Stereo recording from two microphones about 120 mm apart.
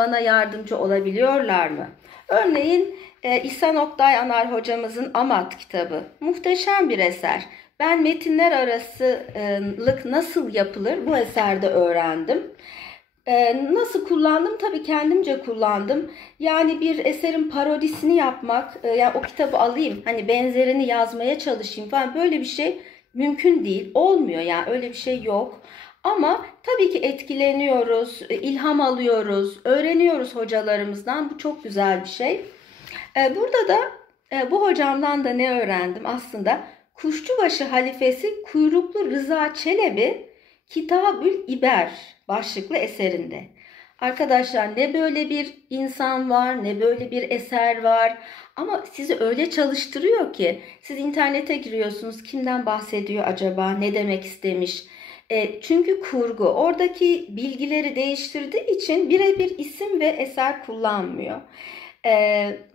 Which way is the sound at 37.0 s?
75° left (ahead or behind).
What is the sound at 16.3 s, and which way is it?
A woman's voice, 35° right (ahead or behind).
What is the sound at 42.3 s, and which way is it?
Speech, 40° right (ahead or behind).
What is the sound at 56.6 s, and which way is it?
Speech, 40° right (ahead or behind).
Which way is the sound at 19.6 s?
40° right (ahead or behind).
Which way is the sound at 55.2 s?
40° right (ahead or behind).